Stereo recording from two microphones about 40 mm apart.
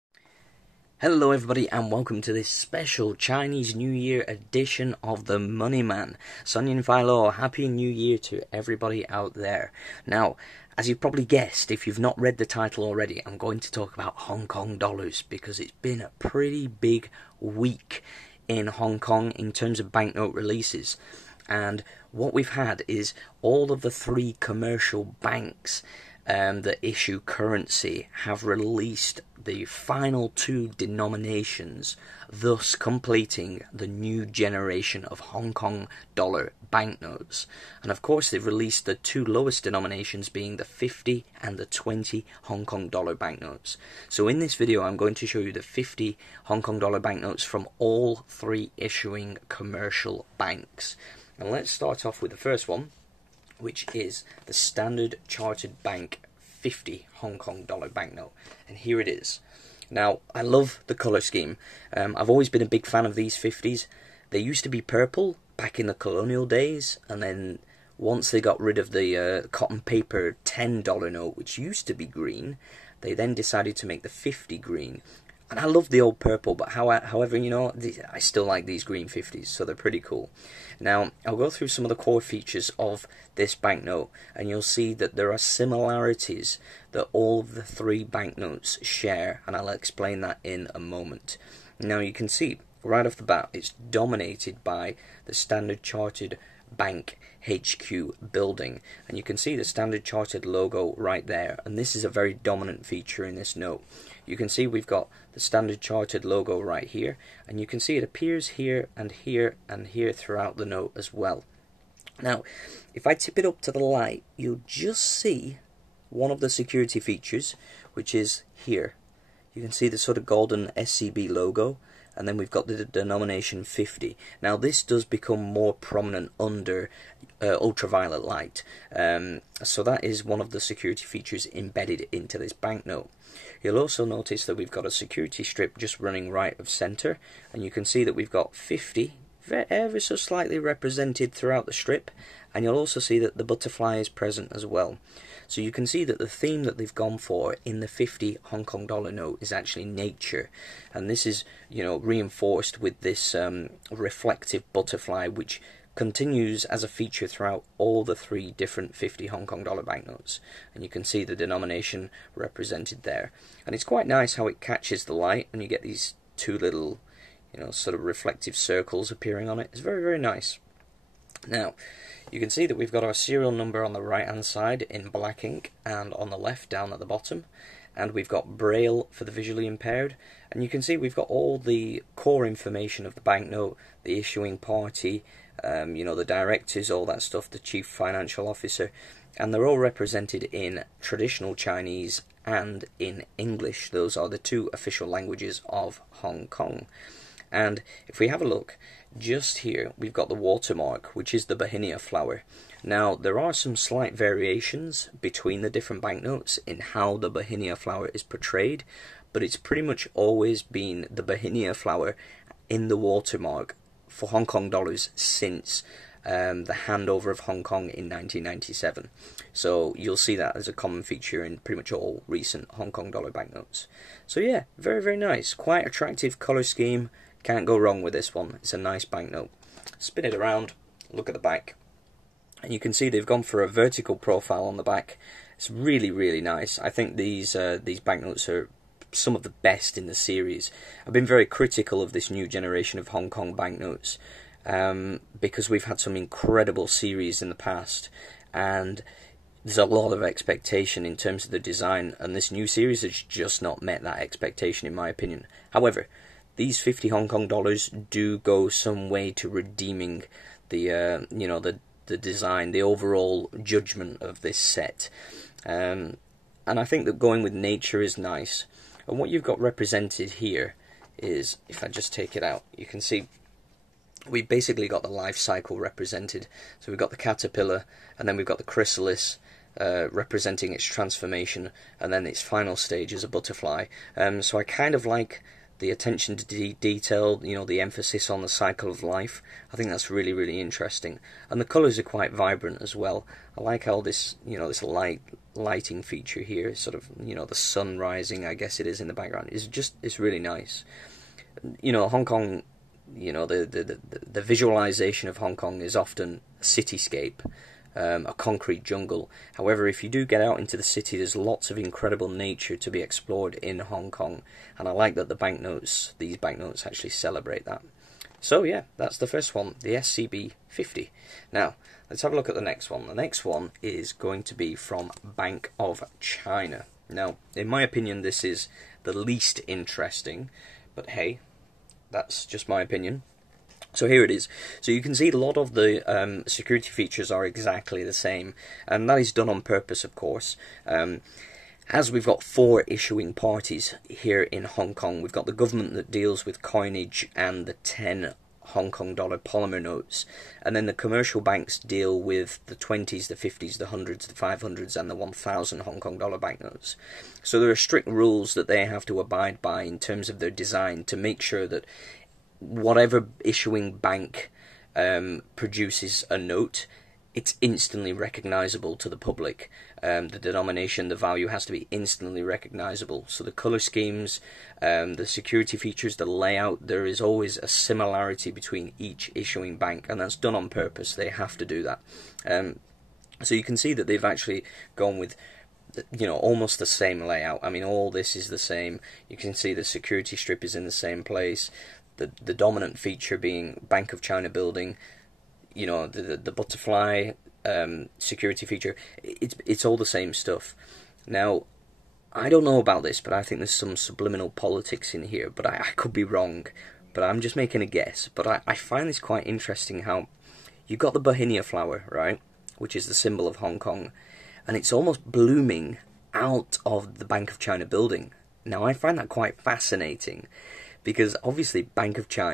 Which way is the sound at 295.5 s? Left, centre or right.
Centre.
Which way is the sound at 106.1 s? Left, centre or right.
Centre.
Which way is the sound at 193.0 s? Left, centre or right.
Centre.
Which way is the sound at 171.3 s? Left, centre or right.
Right.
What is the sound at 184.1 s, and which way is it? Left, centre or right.
Speech, right.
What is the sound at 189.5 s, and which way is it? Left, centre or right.
Speech, right.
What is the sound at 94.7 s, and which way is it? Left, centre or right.
Speech, centre.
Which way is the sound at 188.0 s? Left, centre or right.
Right.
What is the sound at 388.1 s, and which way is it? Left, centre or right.
Speech, right.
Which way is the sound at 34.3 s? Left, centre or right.
Centre.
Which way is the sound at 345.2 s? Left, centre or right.
Right.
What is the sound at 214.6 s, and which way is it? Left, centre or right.
Speech, right.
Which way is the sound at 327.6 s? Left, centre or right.
Right.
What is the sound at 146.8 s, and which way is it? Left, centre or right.
Speech, right.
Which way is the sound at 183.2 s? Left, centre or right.
Right.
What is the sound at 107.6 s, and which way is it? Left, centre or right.
Speech, right.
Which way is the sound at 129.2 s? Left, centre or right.
Right.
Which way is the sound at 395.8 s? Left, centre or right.
Right.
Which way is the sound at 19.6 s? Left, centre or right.
Centre.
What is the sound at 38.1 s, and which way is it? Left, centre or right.
Speech, right.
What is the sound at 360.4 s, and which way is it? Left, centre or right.
Speech, centre.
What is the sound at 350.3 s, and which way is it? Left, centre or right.
Speech, centre.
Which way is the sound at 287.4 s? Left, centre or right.
Centre.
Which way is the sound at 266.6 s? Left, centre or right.
Right.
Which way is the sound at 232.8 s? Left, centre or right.
Right.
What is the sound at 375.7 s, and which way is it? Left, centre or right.
Speech, right.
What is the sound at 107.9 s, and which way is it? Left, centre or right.
Speech, centre.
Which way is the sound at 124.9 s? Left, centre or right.
Right.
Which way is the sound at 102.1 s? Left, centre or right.
Centre.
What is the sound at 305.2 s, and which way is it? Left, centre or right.
Speech, right.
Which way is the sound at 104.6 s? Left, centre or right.
Centre.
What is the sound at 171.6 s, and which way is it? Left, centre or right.
Speech, centre.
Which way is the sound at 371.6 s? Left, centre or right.
Centre.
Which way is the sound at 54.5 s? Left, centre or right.
Centre.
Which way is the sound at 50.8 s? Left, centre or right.
Centre.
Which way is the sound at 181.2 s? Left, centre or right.
Right.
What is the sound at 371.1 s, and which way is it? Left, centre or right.
Speech, right.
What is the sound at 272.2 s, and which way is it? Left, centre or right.
Speech, centre.